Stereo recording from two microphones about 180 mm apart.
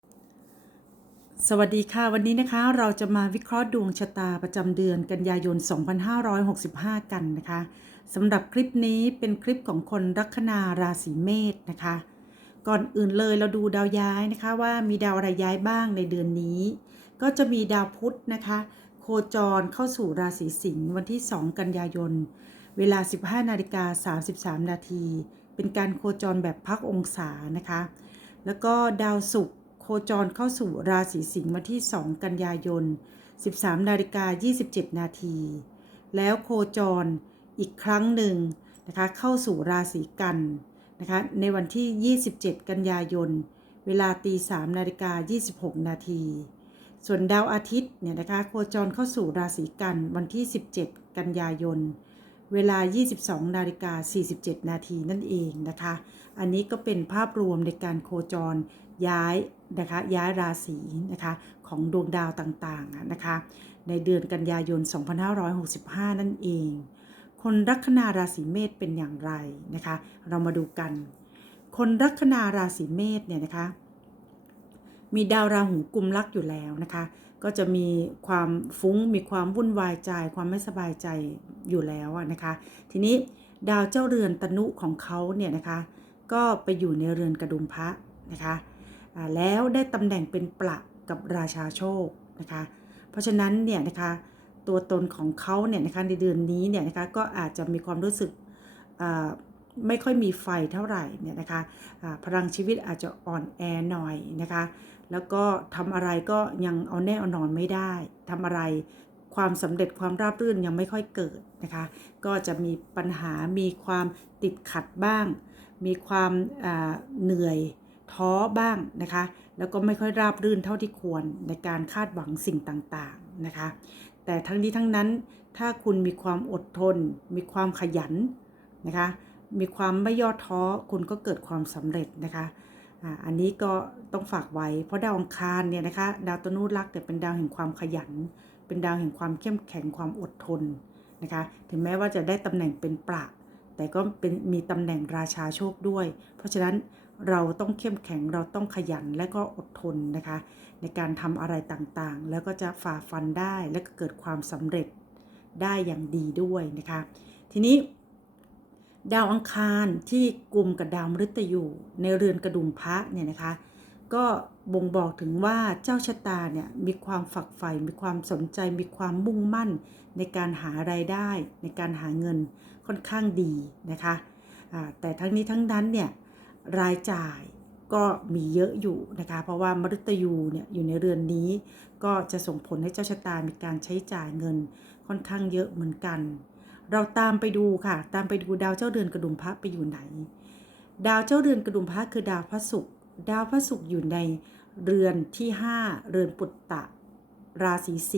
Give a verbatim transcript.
สวัสดีค่ะวันนี้นะคะเราจะมาวิเคราะห์ดวงชะตาประจำเดือนกันยายนสองพันห้าร้อยหกสิบห้ากันนะคะสำหรับคลิปนี้เป็นคลิปของคนลัคนาราศีเมษนะคะก่อนอื่นเลยเราดูดาวย้ายนะคะว่ามีดาวอะไรย้ายบ้างในเดือนนี้ก็จะมีดาวพุธนะคะโคจรเข้าสู่ราศีสิงห์วันที่สองกันยายนเวลา สิบห้านาฬิกาสามสิบสามนาทีเป็นการโคจรแบบพักองศานะคะแล้วก็ดาวศุกร์โคจรเข้าสู่ราศีสิงห์วันที่สองกันยายน สิบสามนาฬิกายี่สิบเจ็ดนาทีแล้วโคจรอีกครั้งหนึ่งนะคะเข้าสู่ราศีกันนะคะในวันที่ยี่สิบเจ็ดกันยายนเวลาตีสามนาฬิกายี่สิบหกนาทีส่วนดาวอาทิตย์เนี่ยนะคะโคจรเข้าสู่ราศีกันวันที่สิบเจ็ดกันยายนเวลายี่สิบสองนาฬิกาสี่สิบเจ็ดนาทีนั่นเองนะคะอันนี้ก็เป็นภาพรวมในการโคจรย้ายนะคะย้ายราศีนะคะของดวงดาวต่างๆนะคะในเดือนกันยายนสองพันห้าร้อยหกสิบห้านั่นเองคนลัคนาราศีเมษเป็นอย่างไรนะคะเรามาดูกันคนลัคนาราศีเมษเนี่ยนะคะมีดาวราหูกุมลักอยู่แล้วนะคะก็จะมีความฟุ้งมีความวุ่นวายใจความไม่สบายใจอยู่แล้วนะคะทีนี้ดาวเจ้าเรือนตนุของเขาเนี่ยนะคะก็ไปอยู่ในเรือนกระดุมพระนะคะแล้วได้ตำแหน่งเป็นประกับราชาโชคนะคะเพราะฉะนั้นเนี่ยนะคะตัวตนของเขาเนี่ยนะคะในเดือนนี้เนี่ยนะคะก็อาจจะมีความรู้สึกไม่ค่อยมีไฟเท่าไหร่เนี่ยนะคะพลังชีวิตอาจจะอ่อนแอหน่อยนะคะแล้วก็ทำอะไรก็ยังเอาแน่เอานอนไม่ได้ทำอะไรความสำเร็จความราบรื่นยังไม่ค่อยเกิดนะคะก็จะมีปัญหามีความติดขัดบ้างมีความเหนื่อยท้อบ้างนะคะแล้วก็ไม่ค่อยราบรื่นเท่าที่ควรในการคาดหวังสิ่งต่างๆนะคะแต่ทั้งนี้ทั้งนั้นถ้าคุณมีความอดทนมีความขยันนะคะมีความไม่ย่อท้อคุณก็เกิดความสำเร็จนะคะอ่าอันนี้ก็ต้องฝากไว้เพราะดาวอังคารเนี่ยนะคะดาวตนุลักษ์เนี่ยเป็นดาวแห่งความขยันเป็นดาวแห่งความเข้มแข็งความอดทนนะคะถึงแม้ว่าจะได้ตำแหน่งเป็นประแต่ก็เป็นมีตำแหน่งราชาโชคด้วยเพราะฉะนั้นเราต้องเข้มแข็งเราต้องขยันและก็อดทนนะคะในการทำอะไรต่างๆแล้วก็จะฝ่าฟันได้และก็เกิดความสำเร็จได้อย่างดีด้วยนะคะทีนี้ดาวอังคารที่กุมกับดาวมฤตยูในเรือนกระดุมพระเนี่ยนะคะก็บ่งบอกถึงว่าเจ้าชะตาเนี่ยมีความฝักใฝ่มีความสนใจมีความมุ่งมั่นในการหารายได้ในการหาเงินค่อนข้างดีนะคะแต่ทั้งนี้ทั้งนั้นเนี่ยรายจ่ายก็มีเยอะอยู่นะคะเพราะว่ามฤตยูเนี่ยอยู่ในเรือนนี้ก็จะส่งผลให้เจ้าชะตามีการใช้จ่ายเงินค่อนข้างเยอะเหมือนกันเราตามไปดูค่ะตามไปดูดาวเจ้าเรือนกระดุมพระไปอยู่ไหนดาวเจ้าเรือนกระดุมพระคือดาวพระศุกร์ดาวพระศุกร์อยู่ในเรือนที่ห้าเรือนปุตตะราศีสิ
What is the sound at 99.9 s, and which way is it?
A woman's voice, 10° right (ahead or behind).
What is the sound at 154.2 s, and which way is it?
Speech, 10° right (ahead or behind).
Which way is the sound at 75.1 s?
10° right (ahead or behind).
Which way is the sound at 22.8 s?
15° right (ahead or behind).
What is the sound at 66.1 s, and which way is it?
A woman's voice, 15° right (ahead or behind).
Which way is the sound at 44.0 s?
15° right (ahead or behind).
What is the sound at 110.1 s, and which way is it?
Speech, 10° right (ahead or behind).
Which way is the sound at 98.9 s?
15° right (ahead or behind).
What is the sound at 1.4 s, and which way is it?
Speech, 15° right (ahead or behind).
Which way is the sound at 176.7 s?
15° right (ahead or behind).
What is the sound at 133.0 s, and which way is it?
A woman's voice, 15° right (ahead or behind).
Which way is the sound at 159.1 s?
10° right (ahead or behind).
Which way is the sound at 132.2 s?
10° right (ahead or behind).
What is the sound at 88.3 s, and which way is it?
A woman's voice, 15° right (ahead or behind).